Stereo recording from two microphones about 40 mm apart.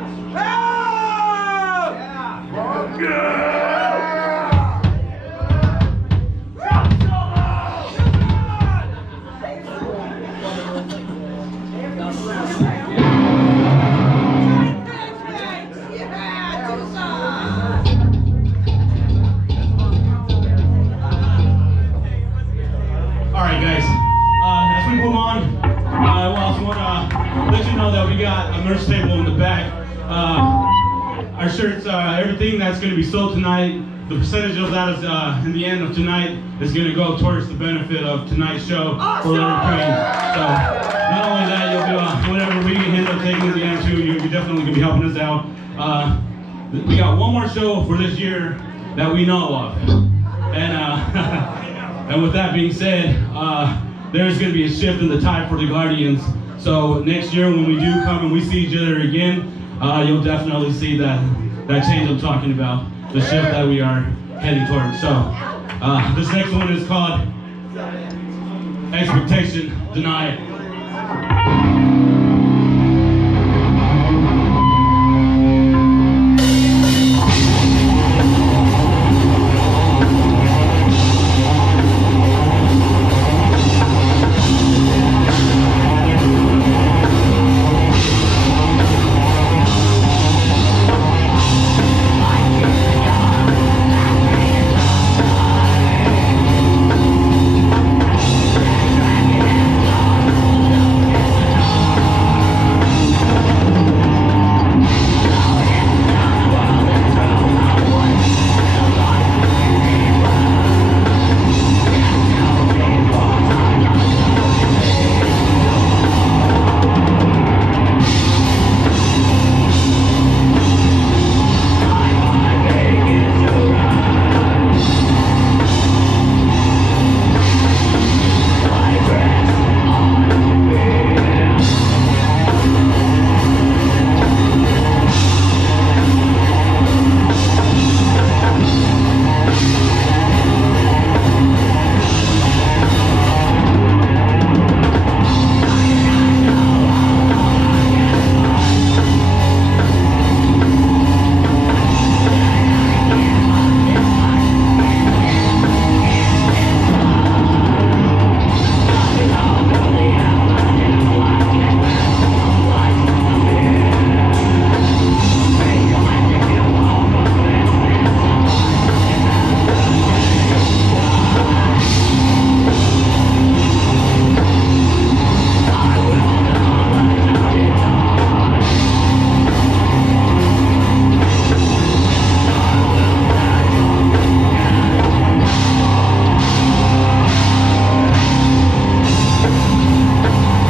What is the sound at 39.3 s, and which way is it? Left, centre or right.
Speech, centre.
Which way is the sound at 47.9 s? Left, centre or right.
Left.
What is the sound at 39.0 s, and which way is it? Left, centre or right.
Speech, centre.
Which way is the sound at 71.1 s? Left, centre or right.
Left.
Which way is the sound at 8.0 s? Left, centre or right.
Left.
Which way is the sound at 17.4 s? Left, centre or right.
Left.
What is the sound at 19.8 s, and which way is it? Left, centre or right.
Music, centre.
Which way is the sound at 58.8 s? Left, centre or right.
Left.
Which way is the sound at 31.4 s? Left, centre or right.
Left.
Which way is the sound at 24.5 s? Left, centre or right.
Left.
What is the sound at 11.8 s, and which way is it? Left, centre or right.
Music, left.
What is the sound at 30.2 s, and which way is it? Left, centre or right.
Music, left.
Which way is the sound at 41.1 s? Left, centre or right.
Left.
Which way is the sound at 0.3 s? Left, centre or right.
Left.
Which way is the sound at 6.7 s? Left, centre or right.
Left.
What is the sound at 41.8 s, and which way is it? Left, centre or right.
A man's voice, left.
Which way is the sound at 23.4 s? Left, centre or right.
Left.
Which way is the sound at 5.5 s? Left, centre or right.
Left.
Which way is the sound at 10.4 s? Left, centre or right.
Left.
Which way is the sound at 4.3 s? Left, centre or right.
Left.